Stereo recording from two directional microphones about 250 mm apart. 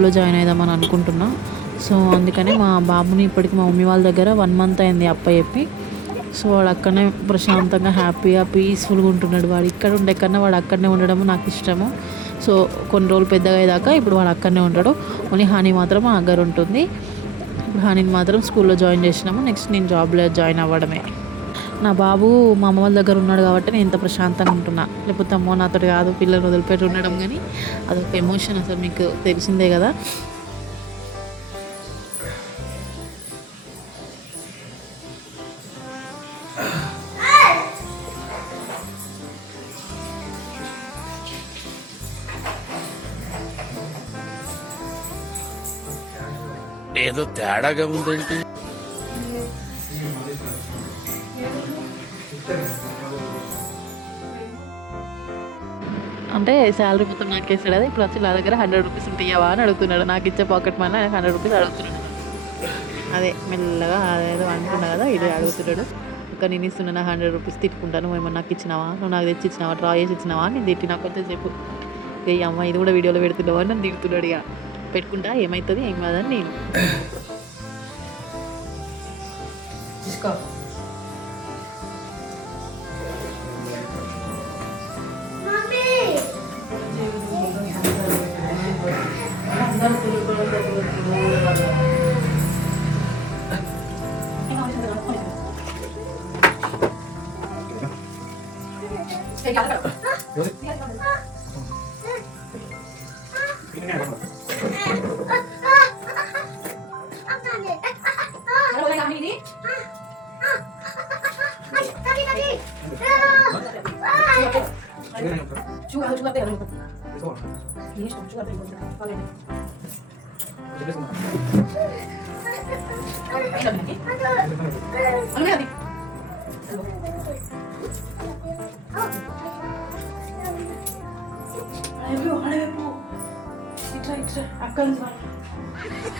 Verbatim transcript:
Join అయిదామని అనుకుంటున్నా. So అందుకనే మా బాబుని ఇప్పటికి మా మమ్మీ వాళ్ళ దగ్గర వన్ మంత్ అయింది అప్ప చెప్పి. సో వాడు అక్కడనే ప్రశాంతంగా హ్యాపీగా పీస్ఫుల్గా ఉంటున్నాడు. వాడు ఇక్కడ ఉండే కన్నా వాడు అక్కడనే ఉండడం నాకు ఇష్టము. సో కొన్ని రోజులు పెద్దగా అయ్యాక ఇప్పుడు వాడు అక్కడనే ఉంటాడు. ఓన్లీ హనీ మాత్రం మా దగ్గర ఉంటుంది. హనీని మాత్రం స్కూల్లో జాయిన్ చేసినాము. నెక్స్ట్ నేను జాబ్లో జాయిన్ అవ్వడమే. నా బాబు మా అమ్మ వాళ్ళ దగ్గర ఉన్నాడు కాబట్టి నేను ఇంత ప్రశాంతంగా ఉంటున్నా. లేకపోతే అమ్మో నాతో కాదు పిల్లలు వదిలిపెట్టి ఉండడం. కానీ అదొక ఎమోషన్ అసలు మీకు తెలిసిందే కదా. ఏదో తేడాగా ఉందేంటి? అంటే శాలరీ మొత్తం నాకేసాడు కదా. ఇప్పుడు వచ్చి నా దగ్గర హండ్రెడ్ రూపీస్ ఉంటాయవా అని అడుగుతున్నాడు. నాకు ఇచ్చే పాకెట్ మనీ ఆయన హండ్రెడ్ రూపీస్ అడుగుతున్నాడు. అదే మెల్లగా అదేదో అంటున్నా కదా ఇదే అడుగుతున్నాడు. ఇంకా నేను ఇస్తున్నా నా హండ్రెడ్ రూపీస్ తిట్టుకుంటాను. నువ్వు ఏమన్నా నాకు ఇచ్చినావా, నువ్వు నాకు తెచ్చి ఇచ్చినావా, డ్రా చేసి ఇచ్చినావా అని తిట్టి నాకు కొంచెం చెప్పు. ఏ అమ్మ ఇది కూడా వీడియోలో పెడుతున్నావా అని నన్ను తిడుతున్నాడు. ఇక పెట్టుకుంటా ఏమవుతుంది ఏం కాదని నేను తీసుకో. Juga juga pega. Ini sudah juga pega. Vale. Ayo lagi. Ayo lagi. Ayo, ayo. Itra, itra. Akan.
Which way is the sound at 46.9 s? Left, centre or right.
Centre.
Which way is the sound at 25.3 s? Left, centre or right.
Right.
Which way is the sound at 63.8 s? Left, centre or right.
Right.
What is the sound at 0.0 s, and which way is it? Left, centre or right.
Speech, right.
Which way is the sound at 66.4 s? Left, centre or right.
Right.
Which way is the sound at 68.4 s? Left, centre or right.
Right.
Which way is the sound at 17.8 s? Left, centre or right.
Right.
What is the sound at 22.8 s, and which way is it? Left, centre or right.
Speech, right.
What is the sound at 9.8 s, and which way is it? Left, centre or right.
Speech, right.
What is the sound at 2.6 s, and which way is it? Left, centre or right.
Speech, right.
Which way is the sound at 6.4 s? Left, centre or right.
Right.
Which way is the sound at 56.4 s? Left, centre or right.
Right.